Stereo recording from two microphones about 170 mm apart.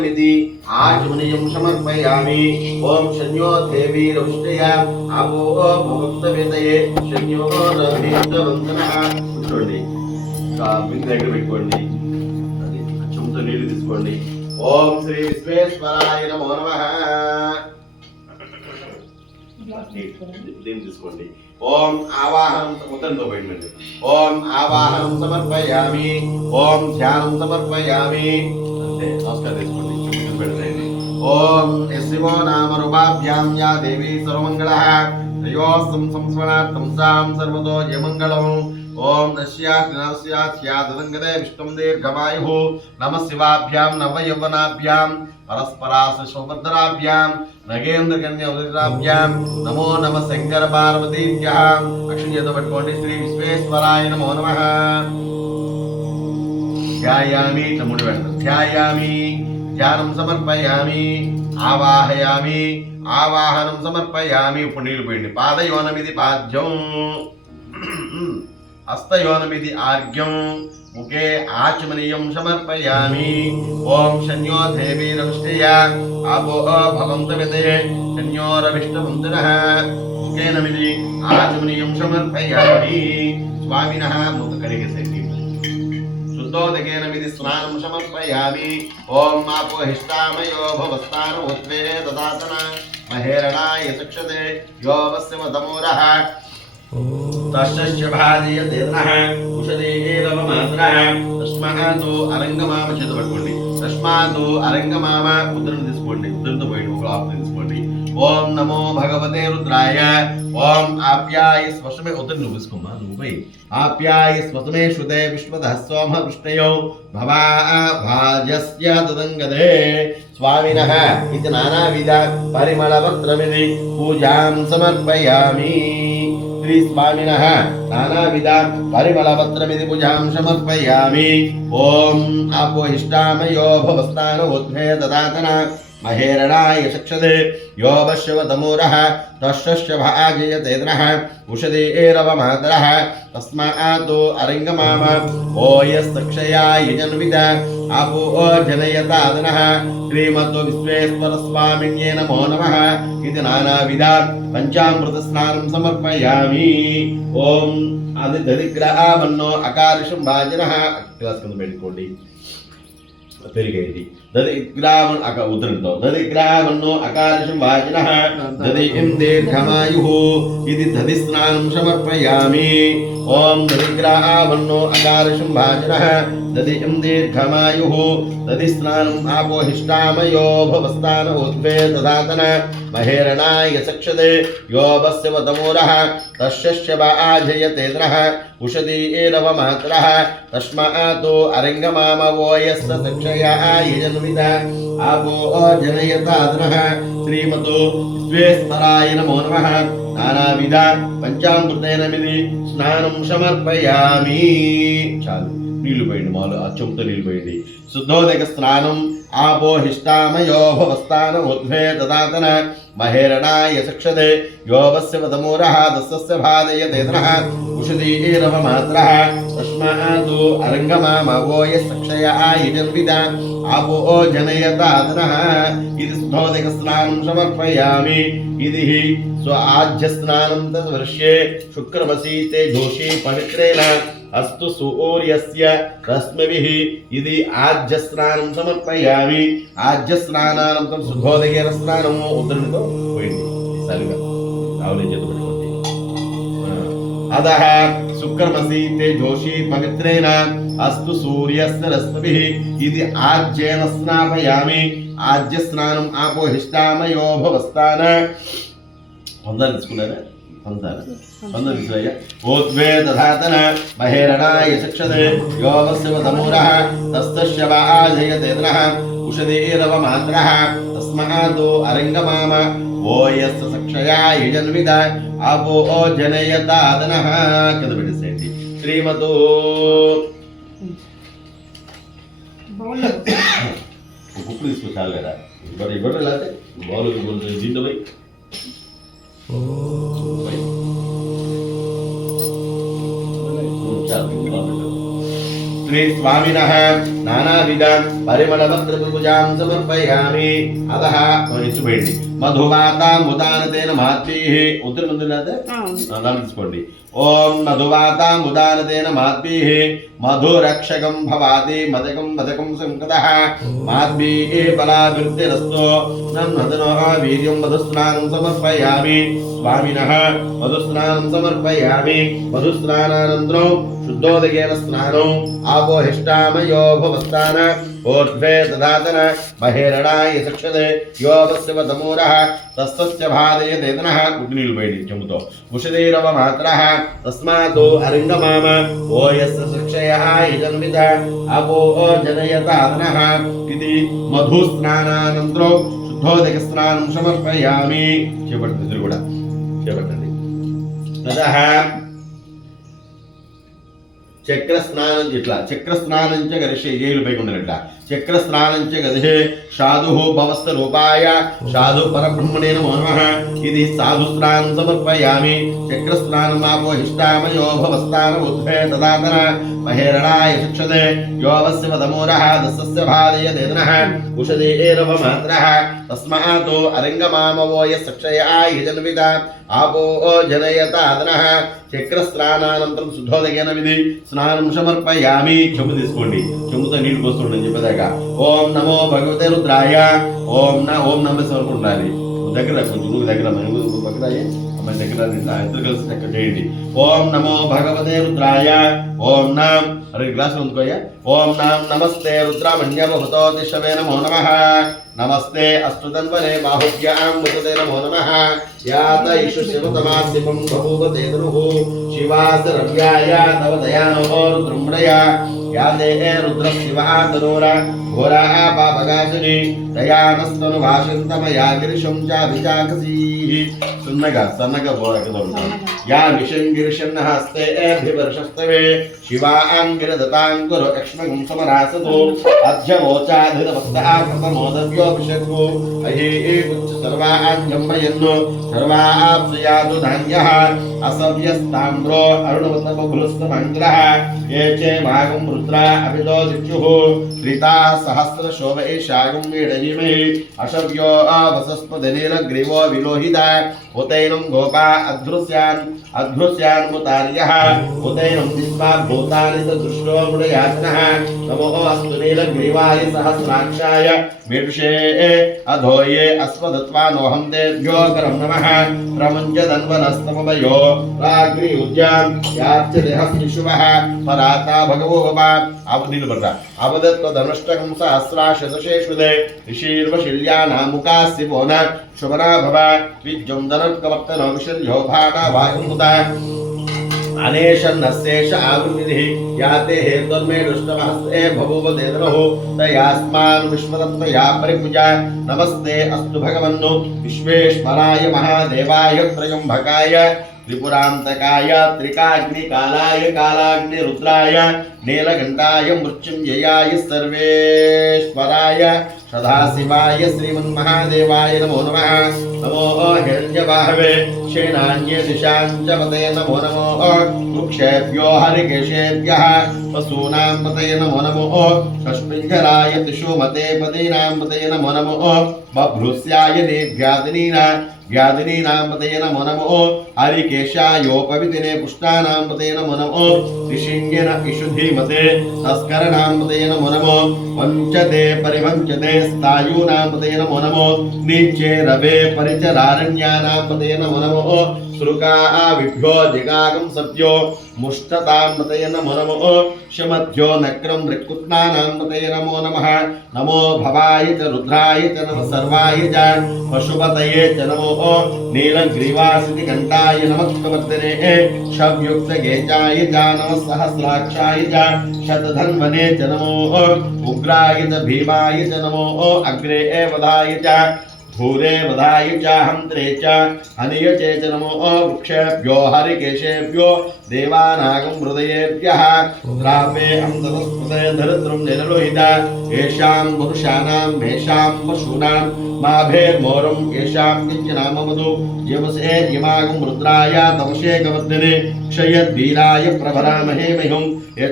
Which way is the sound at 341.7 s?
15° left (ahead or behind).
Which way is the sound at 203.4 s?
10° left (ahead or behind).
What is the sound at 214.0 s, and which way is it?
Music, 15° left (ahead or behind).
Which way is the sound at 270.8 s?
Centre (ahead or behind).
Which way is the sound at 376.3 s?
10° left (ahead or behind).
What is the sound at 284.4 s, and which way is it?
Speech, centre (ahead or behind).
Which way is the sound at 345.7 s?
Centre (ahead or behind).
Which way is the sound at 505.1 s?
15° left (ahead or behind).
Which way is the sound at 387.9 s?
15° left (ahead or behind).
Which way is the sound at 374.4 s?
15° left (ahead or behind).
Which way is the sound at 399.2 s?
15° left (ahead or behind).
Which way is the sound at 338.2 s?
20° left (ahead or behind).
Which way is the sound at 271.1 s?
10° left (ahead or behind).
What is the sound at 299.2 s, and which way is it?
Speech, 15° left (ahead or behind).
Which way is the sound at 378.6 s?
15° left (ahead or behind).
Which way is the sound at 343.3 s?
Centre (ahead or behind).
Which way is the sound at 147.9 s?
15° left (ahead or behind).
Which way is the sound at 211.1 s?
10° left (ahead or behind).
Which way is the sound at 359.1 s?
15° left (ahead or behind).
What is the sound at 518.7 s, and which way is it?
Speech, 15° left (ahead or behind).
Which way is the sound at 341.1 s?
Centre (ahead or behind).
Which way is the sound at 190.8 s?
15° left (ahead or behind).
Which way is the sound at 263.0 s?
15° left (ahead or behind).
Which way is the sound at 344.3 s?
15° left (ahead or behind).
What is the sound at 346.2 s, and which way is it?
Speech, 15° left (ahead or behind).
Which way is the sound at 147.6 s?
Centre (ahead or behind).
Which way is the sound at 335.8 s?
10° left (ahead or behind).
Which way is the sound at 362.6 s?
15° left (ahead or behind).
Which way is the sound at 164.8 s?
15° left (ahead or behind).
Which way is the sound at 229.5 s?
15° left (ahead or behind).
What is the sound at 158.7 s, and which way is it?
Mantra, 15° left (ahead or behind).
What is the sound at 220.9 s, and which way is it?
Music, 15° left (ahead or behind).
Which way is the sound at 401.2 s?
15° left (ahead or behind).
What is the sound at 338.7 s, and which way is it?
Music, centre (ahead or behind).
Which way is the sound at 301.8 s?
15° left (ahead or behind).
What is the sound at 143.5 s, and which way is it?
Mantra, 15° left (ahead or behind).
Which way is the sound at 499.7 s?
15° left (ahead or behind).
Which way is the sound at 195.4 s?
15° left (ahead or behind).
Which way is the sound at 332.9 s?
10° left (ahead or behind).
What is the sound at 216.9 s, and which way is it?
Music, 15° left (ahead or behind).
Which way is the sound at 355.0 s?
10° left (ahead or behind).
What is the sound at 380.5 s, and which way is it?
Speech, 15° left (ahead or behind).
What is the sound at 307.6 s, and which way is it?
Speech, 15° left (ahead or behind).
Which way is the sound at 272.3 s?
Centre (ahead or behind).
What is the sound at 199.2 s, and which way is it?
Speech, 15° left (ahead or behind).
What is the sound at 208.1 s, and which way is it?
Speech, 10° left (ahead or behind).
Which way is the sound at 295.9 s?
10° left (ahead or behind).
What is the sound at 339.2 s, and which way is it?
Speech, 15° left (ahead or behind).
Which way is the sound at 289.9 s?
Centre (ahead or behind).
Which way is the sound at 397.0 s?
15° left (ahead or behind).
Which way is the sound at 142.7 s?
15° left (ahead or behind).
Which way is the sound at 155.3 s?
15° left (ahead or behind).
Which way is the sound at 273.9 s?
10° left (ahead or behind).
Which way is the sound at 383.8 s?
15° left (ahead or behind).